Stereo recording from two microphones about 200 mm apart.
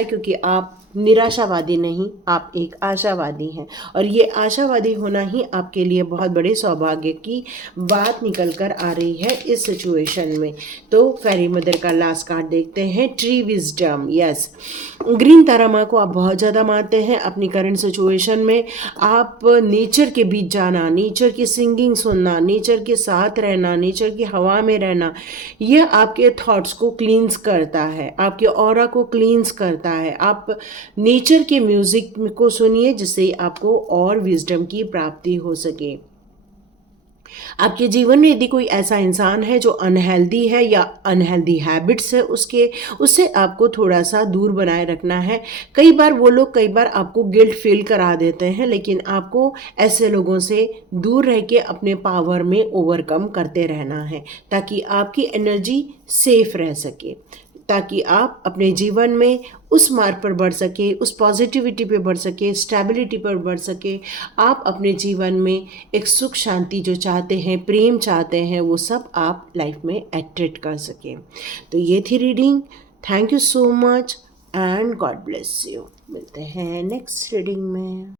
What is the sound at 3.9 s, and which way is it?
Speech, 30° right (ahead or behind).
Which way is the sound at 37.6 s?
50° right (ahead or behind).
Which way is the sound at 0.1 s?
40° right (ahead or behind).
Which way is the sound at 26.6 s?
30° right (ahead or behind).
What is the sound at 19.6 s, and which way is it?
Speech, 45° right (ahead or behind).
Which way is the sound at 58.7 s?
45° right (ahead or behind).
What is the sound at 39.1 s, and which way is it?
A woman's voice, 45° right (ahead or behind).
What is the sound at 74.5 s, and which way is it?
Speech, 25° right (ahead or behind).